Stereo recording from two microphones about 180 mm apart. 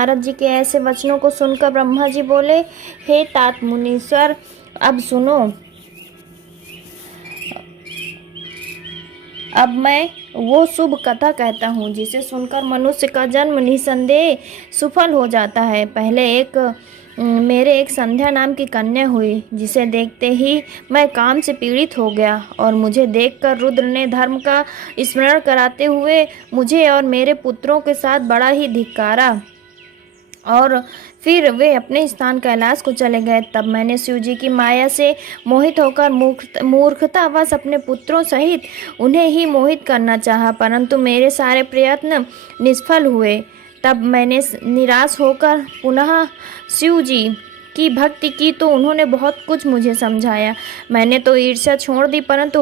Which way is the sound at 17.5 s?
50° right (ahead or behind).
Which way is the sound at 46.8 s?
60° right (ahead or behind).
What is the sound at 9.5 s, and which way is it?
Speech, 40° right (ahead or behind).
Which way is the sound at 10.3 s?
30° right (ahead or behind).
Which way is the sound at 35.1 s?
50° right (ahead or behind).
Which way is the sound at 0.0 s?
50° right (ahead or behind).